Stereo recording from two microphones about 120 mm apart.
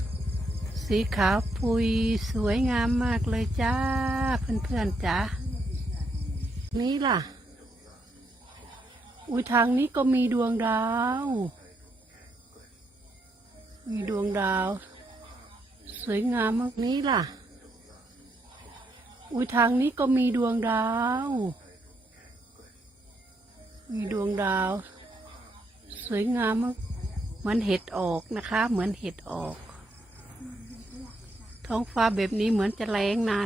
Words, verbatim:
สีขาวปุยสวยงามมากเลยจ้าเพื่อนๆจ้านี่ล่ะอุ้ยทางนี้ก็มีดวงดาวมีดวงดาวสวยงามมากนี้ล่ะอุ้ยทางนี้ก็มีดวงดาวมีดวงดาวสวยงามมากเหมือนเห็ดออกนะคะเหมือนเห็ดออกท้องฟ้าแบบนี้เหมือนจะแล้งนาน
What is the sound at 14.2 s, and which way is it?
A woman's voice, 15° right (ahead or behind).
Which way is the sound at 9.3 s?
20° right (ahead or behind).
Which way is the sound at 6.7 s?
35° right (ahead or behind).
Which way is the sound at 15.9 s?
15° right (ahead or behind).